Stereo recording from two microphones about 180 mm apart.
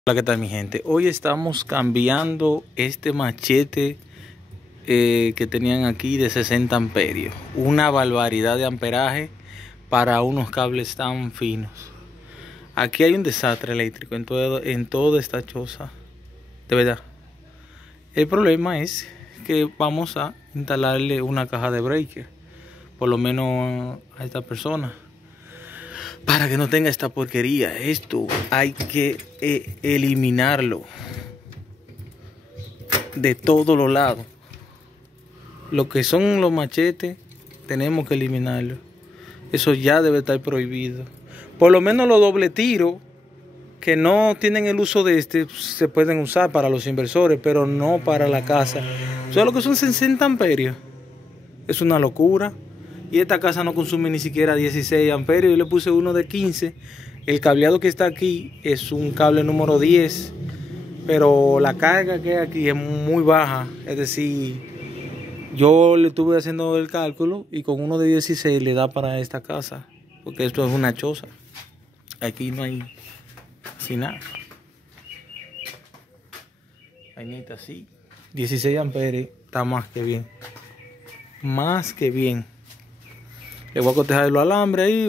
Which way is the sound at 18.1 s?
5° right (ahead or behind).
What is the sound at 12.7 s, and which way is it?
Speech, centre (ahead or behind).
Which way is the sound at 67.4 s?
25° right (ahead or behind).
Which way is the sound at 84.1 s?
Centre (ahead or behind).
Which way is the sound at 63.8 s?
10° right (ahead or behind).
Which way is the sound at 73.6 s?
10° left (ahead or behind).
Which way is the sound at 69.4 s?
5° right (ahead or behind).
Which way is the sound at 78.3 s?
30° right (ahead or behind).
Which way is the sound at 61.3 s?
10° left (ahead or behind).